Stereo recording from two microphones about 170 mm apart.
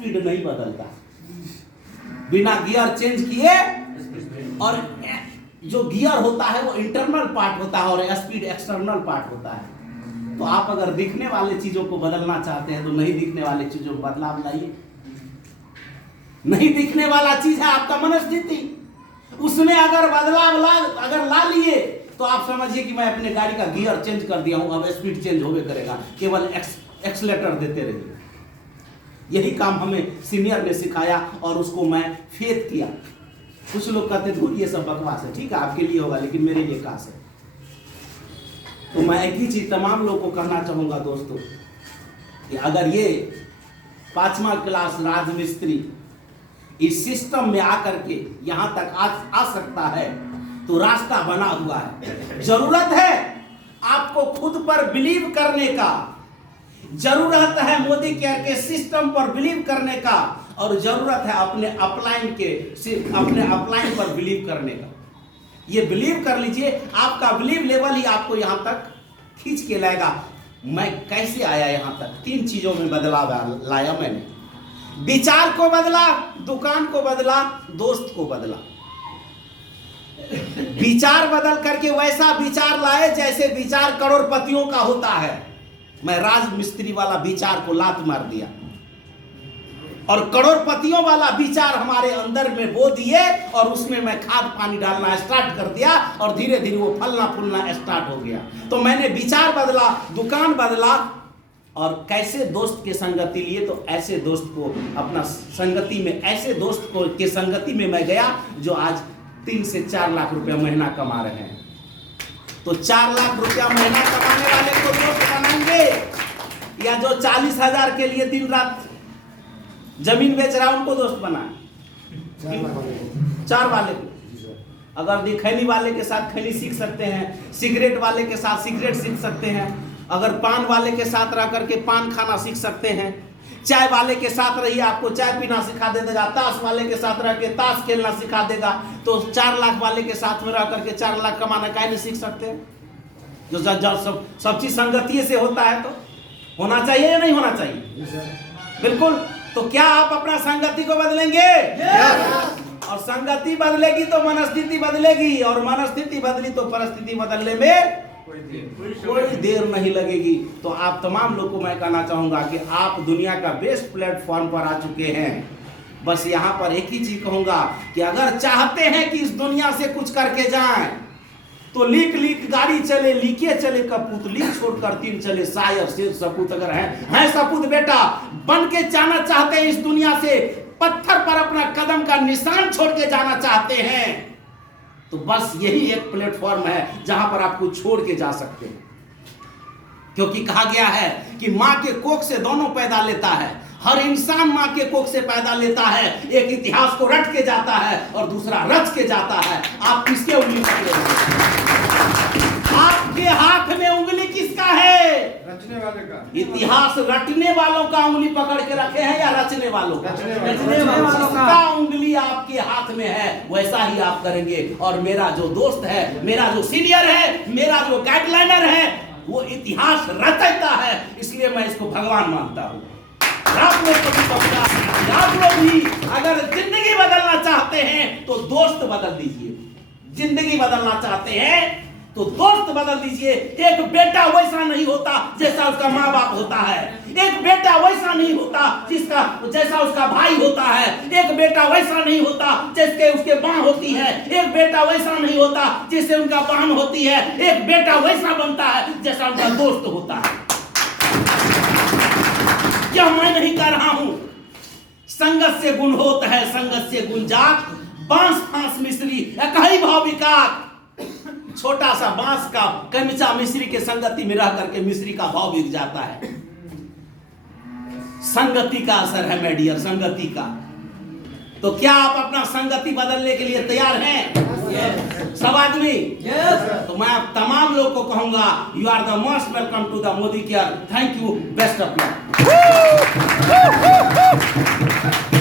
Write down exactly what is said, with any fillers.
Speed नहीं बदलता, बिना गियर चेंज किए। और जो गियर होता है वो इंटरनल पार्ट होता है और स्पीड एक्सटर्नल पार्ट होता है। तो आप अगर दिखने वाले चीजों को बदलना चाहते हैं तो नहीं दिखने वाले चीजों को बदलाव लाइए। नहीं दिखने वाला चीज है आपका मनस्थिति, उसमें अगर बदलाव ला अगर ला लिए तो आप समझिए कि मैं अपने गाड़ी का गियर चेंज कर दिया हूं, अब स्पीड चेंज होवे करेगा, केवल एक्स एक्सलेटर देते रहिए। यही काम हमें सीनियर ने सिखाया और उसको मैं फेथ किया। कुछ लोग कहते थे ये सब बकवास है, ठीक है आपके लिए होगा लेकिन मेरे लिए खास है। तो मैं एक ही चीज तमाम लोगों को कहना चाहूंगा दोस्तों कि अगर ये पांचवा क्लास राजमिस्त्री इस सिस्टम में आकर के यहां तक आ, आ सकता है तो रास्ता बना हुआ है। जरूरत है आपको खुद पर बिलीव करने का, जरूरत है मोदी केयर के सिस्टम पर बिलीव करने का, और जरूरत है अपने अपलाइन के अपने अपलाइन पर बिलीव करने का। ये बिलीव कर लीजिए, आपका बिलीव लेवल ही आपको यहां तक खींच के लाएगा। मैं कैसे आया यहां तक? तीन चीजों में बदलाव लाया मैंने। विचार को बदला, दुकान को बदला, दोस्त को बदला। विचार बदल करके वैसा विचार लाए जैसे विचार करोड़पतियों का होता है। मैं राजमिस्त्री वाला विचार को लात मार दिया और करोड़पतियों वाला विचार हमारे अंदर में बो दिए और उसमें मैं खाद पानी डालना स्टार्ट कर दिया और धीरे धीरे वो फलना फूलना स्टार्ट हो गया। तो मैंने विचार बदला, दुकान बदला, और कैसे दोस्त के संगति लिए तो ऐसे दोस्त को अपना संगति में ऐसे दोस्त को के संगति में मैं गया जो आज तीन से चार लाख रुपया महीना कमा रहे हैं। तो चार लाख रुपया महीना कमाने वाले को दोस्त बनाएंगे, या जो चालीस हजार के लिए दिन रात जमीन बेच रहा उनको दोस्त बनाए? चार वाले को। अगर खैनी वाले के साथ खैनी सीख सकते हैं, सिगरेट वाले के साथ सिगरेट सीख सकते हैं, अगर पान वाले के साथ रह करके पान खाना सीख सकते हैं, चाय वाले के साथ रहिए आपको चाय पीना सिखा देगा, ताश वाले के साथ रह के ताश खेलना सिखा देगा, तो चार लाख वाले के साथ में रह करके चार लाख कमाना काहे नहीं सीख सकते हैं? जो सब सब चीज संगति से होता है तो होना चाहिए या नहीं होना चाहिए? बिल्कुल। तो क्या आप अपना संगति को बदलेंगे? और संगति बदलेगी तो मनस्थिति बदलेगी, और मनस्थिति बदली तो परिस्थिति बदलने में कोई देर नहीं लगेगी। तो आप तमाम लोगों को मैं कहना चाहूंगा कि आप दुनिया का बेस्ट प्लेटफॉर्म पर आ चुके हैं। बस यहाँ पर एक ही चीज कहूंगा कि अगर चाहते हैं कि इस दुनिया से कुछ करके जाएं तो लीक लीक गाड़ी चले, लीके चले कपूत, लीक छोड़कर तीन चले शायर शेर सपूत। अगर है, है सपूत बेटा बन के जाना चाहते हैं इस दुनिया से, पत्थर पर अपना कदम का निशान छोड़ के जाना चाहते हैं, तो बस यही एक प्लेटफॉर्म है जहां पर आपको छोड़ के जा सकते हैं। क्योंकि कहा गया है कि मां के कोख से दोनों पैदा लेता है, हर इंसान मां के कोख से पैदा लेता है। एक इतिहास को रट के जाता है और दूसरा रच के जाता है। आप किसके उंगली पकड़े? आपके हाथ में उंगली किसका है? रचने वाले का। इतिहास रटने वालों का उंगली पकड़ के रखे हैं या रचने वालों का? रचने वालों का उंगली आपके हाथ में है, वैसा ही आप करेंगे। और मेरा जो दोस्त है, मेरा जो सीनियर है, मेरा जो गाइडलाइनर है, वो इतिहास रचता है, इसलिए मैं इसको भगवान मानता हूं। आप लोग को आप लोग भी अगर जिंदगी बदलना चाहते हैं तो दोस्त बदल दीजिए। जिंदगी बदलना चाहते हैं तो दोस्त बदल दीजिए। एक बेटा वैसा नहीं होता जैसा उसका माँ बाप होता है, एक बेटा वैसा नहीं होता जिसका जैसा उसका भाई होता है, एक बेटा वैसा नहीं होता जैसे उसके माँ होती है, एक बेटा वैसा नहीं होता जैसे उनका बहन होती है, एक बेटा वैसा बनता है जैसा उनका दोस्त होता है। क्या मैं नहीं कर रहा हूं? संगत से गुण होता है, संगत से गुण जात, बांस फांस मिश्री एकही भाविका। छोटा सा बांस का कमिचा मिश्री के संगति में रह करके मिश्री का भाव बिक जाता है। संगति का असर है मेडियर, संगति का। तो क्या आप अपना संगति बदलने के लिए तैयार हैं? yes. सब आदमी yes. तो मैं आप तमाम लोग को कहूंगा, you are the most welcome to the Modi care. Thank you, best of luck.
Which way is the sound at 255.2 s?
15° left (ahead or behind).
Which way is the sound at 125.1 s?
15° left (ahead or behind).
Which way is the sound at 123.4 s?
15° left (ahead or behind).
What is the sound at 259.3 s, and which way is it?
A man's voice, 15° left (ahead or behind).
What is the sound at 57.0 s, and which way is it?
A woman's voice, 15° left (ahead or behind).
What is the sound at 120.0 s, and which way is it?
Speech, 20° left (ahead or behind).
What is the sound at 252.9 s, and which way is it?
A man's voice, 15° left (ahead or behind).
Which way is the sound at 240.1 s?
15° left (ahead or behind).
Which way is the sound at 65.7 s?
20° left (ahead or behind).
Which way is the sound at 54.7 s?
10° left (ahead or behind).